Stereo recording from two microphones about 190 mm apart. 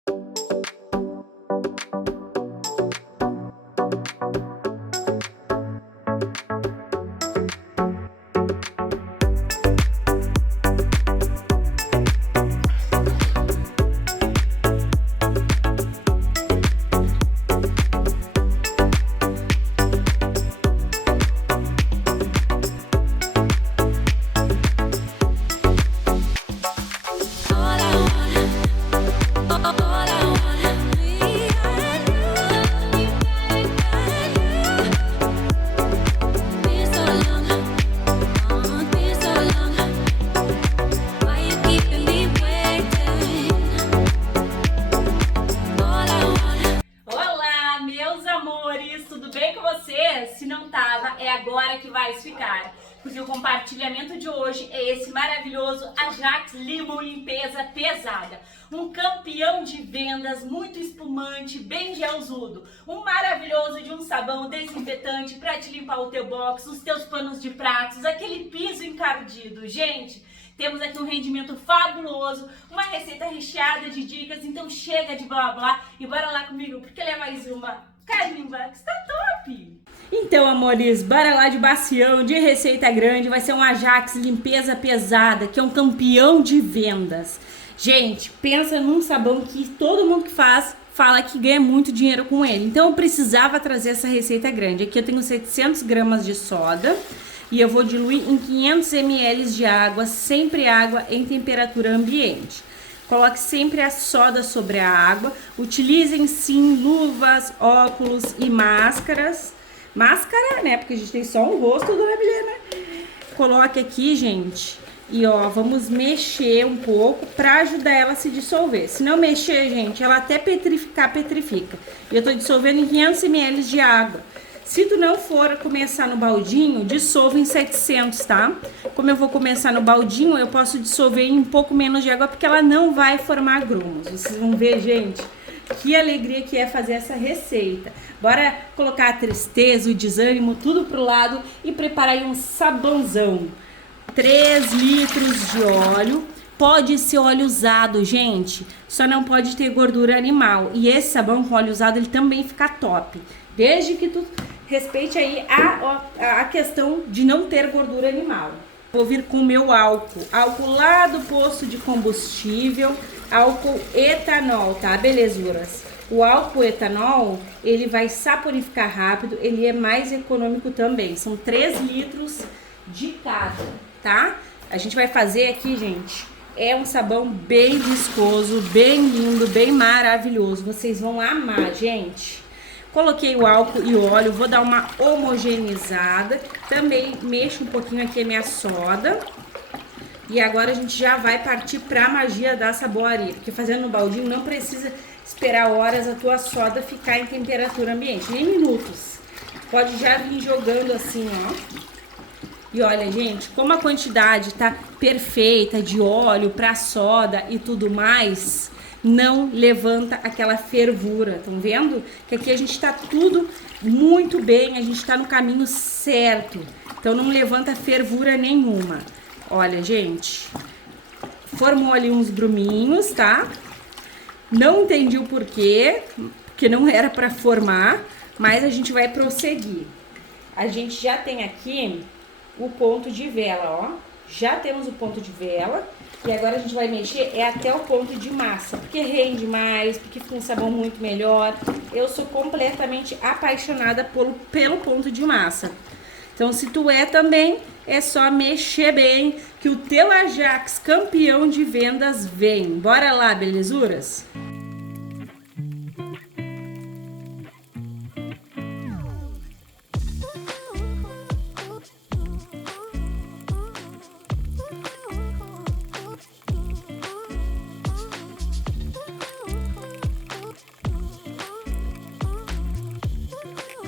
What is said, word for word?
Agora que vai ficar, porque o compartilhamento de hoje é esse maravilhoso Ajax Limão Limpeza Pesada, um campeão de vendas, muito espumante, bem gelzudo, um maravilhoso de um sabão desinfetante para te limpar o teu box, os teus panos de pratos, aquele piso encardido. Gente, temos aqui um rendimento fabuloso, uma receita recheada de dicas, então chega de blá blá e bora lá comigo, porque ele é mais uma carimba que está top! Então, amores, bora lá de bacião, de receita grande, vai ser um Ajax Limpeza Pesada, que é um campeão de vendas. Gente, pensa num sabão que todo mundo que faz fala que ganha muito dinheiro com ele. Então, eu precisava trazer essa receita grande. Aqui eu tenho setecentas gramas de soda e eu vou diluir em quinhentos mililitros de água, sempre água em temperatura ambiente. Coloque sempre a soda sobre a água. Utilizem sim luvas, óculos e máscaras. Máscara, né? Porque a gente tem só um rosto, dona Milena. Coloque aqui, gente. E ó, vamos mexer um pouco pra ajudar ela a se dissolver. Se não mexer, gente, ela até petrificar, petrifica. E eu tô dissolvendo em quinhentos mililitros de água. Se tu não for começar no baldinho, dissolva em setecentos, tá? Como eu vou começar no baldinho, eu posso dissolver em um pouco menos de água, porque ela não vai formar grumos. Vocês vão ver, gente, que alegria que é fazer essa receita. Bora colocar a tristeza, o desânimo, tudo pro lado e preparar aí um sabãozão. três litros de óleo. Pode ser óleo usado, gente. Só não pode ter gordura animal. E esse sabão com óleo usado, ele também fica top. Desde que tu respeite aí a, a, a questão de não ter gordura animal. Vou vir com o meu álcool. Álcool lá do posto de combustível. Álcool etanol, tá, belezuras? O álcool etanol, ele vai saponificar rápido, ele é mais econômico também. São três litros de cada, tá? A gente vai fazer aqui, gente, é um sabão bem viscoso, bem lindo, bem maravilhoso. Vocês vão amar, gente. Coloquei o álcool e o óleo, vou dar uma homogeneizada. Também mexo um pouquinho aqui a minha soda. E agora a gente já vai partir para a magia da saboaria, porque fazendo no baldinho não precisa esperar horas a tua soda ficar em temperatura ambiente, nem minutos. Pode já vir jogando assim, ó. E olha, gente, como a quantidade tá perfeita de óleo para soda e tudo mais, não levanta aquela fervura. Estão vendo? Que aqui a gente tá tudo muito bem, a gente tá no caminho certo. Então não levanta fervura nenhuma. Olha, gente, formou ali uns gruminhos, tá? Não entendi o porquê, porque não era para formar, mas a gente vai prosseguir. A gente já tem aqui o ponto de vela, ó. Já temos o ponto de vela e agora a gente vai mexer é até o ponto de massa, porque rende mais, porque fica um sabão muito melhor. Eu sou completamente apaixonada pelo, pelo ponto de massa. Então, se tu é também, é só mexer bem, que o teu Ajax campeão de vendas vem. Bora lá, belezuras?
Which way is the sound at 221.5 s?
60° right (ahead or behind).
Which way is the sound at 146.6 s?
65° right (ahead or behind).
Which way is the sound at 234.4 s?
35° right (ahead or behind).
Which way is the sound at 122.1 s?
60° right (ahead or behind).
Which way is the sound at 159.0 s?
65° right (ahead or behind).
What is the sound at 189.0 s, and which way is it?
A woman's voice, 65° right (ahead or behind).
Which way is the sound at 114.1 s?
60° right (ahead or behind).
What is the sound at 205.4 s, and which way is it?
Speech, 55° right (ahead or behind).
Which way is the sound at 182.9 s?
65° right (ahead or behind).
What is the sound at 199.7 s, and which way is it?
A woman's voice, 50° right (ahead or behind).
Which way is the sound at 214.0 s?
60° right (ahead or behind).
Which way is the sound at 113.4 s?
65° right (ahead or behind).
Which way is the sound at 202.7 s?
55° right (ahead or behind).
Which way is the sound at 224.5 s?
65° right (ahead or behind).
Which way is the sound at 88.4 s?
40° right (ahead or behind).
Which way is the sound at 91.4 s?
65° right (ahead or behind).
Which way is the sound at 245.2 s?
65° right (ahead or behind).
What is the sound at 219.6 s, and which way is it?
Speech, 65° right (ahead or behind).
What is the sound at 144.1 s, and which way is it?
Speech, 65° right (ahead or behind).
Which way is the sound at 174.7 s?
60° right (ahead or behind).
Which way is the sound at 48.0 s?
5° left (ahead or behind).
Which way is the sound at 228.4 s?
65° right (ahead or behind).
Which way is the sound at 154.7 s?
45° right (ahead or behind).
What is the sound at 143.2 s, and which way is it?
A woman's voice, 45° right (ahead or behind).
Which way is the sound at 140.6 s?
30° right (ahead or behind).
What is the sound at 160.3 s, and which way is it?
A woman's voice, 60° right (ahead or behind).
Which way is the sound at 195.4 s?
50° right (ahead or behind).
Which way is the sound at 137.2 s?
45° right (ahead or behind).